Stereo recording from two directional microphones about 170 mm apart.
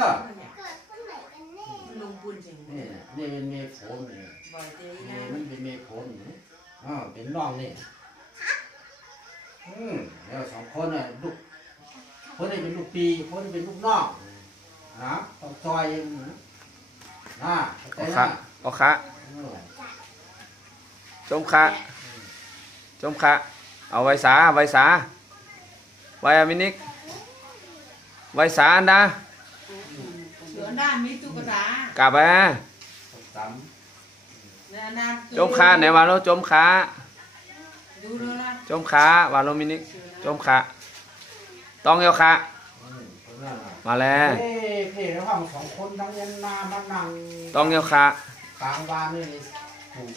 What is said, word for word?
ลงปุ่นจริงนี่นี่เป็นเมโฟนนี่นี่มันเป็นเมโฟนนี่อ๋อเป็นน้องนี่อืมแล้วสองคนน่ะลูกคนนี้เป็นลูกปีคนนี้เป็นลูกน้องนะต้องจอยนะเข้าใจนะโอเคจมคะจมคะเอาไว้สาไว้สาไว้อามินิกไว้สาอันดาเสือด้านมีตุ๊กตากลับไปจมคะไหนวาโลจมคะจมคะวาโลมินิกจมคะต้องเอวคะมาแล้วเพ่ห้องสองคนทั้งยันนามานั่งต้องเอวคะกลางบ้านนี่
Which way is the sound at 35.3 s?
Centre (ahead or behind).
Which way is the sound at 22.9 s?
5° right (ahead or behind).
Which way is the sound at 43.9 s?
5° right (ahead or behind).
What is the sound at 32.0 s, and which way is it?
Speech, 5° right (ahead or behind).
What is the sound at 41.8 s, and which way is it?
Speech, 5° right (ahead or behind).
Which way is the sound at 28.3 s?
5° right (ahead or behind).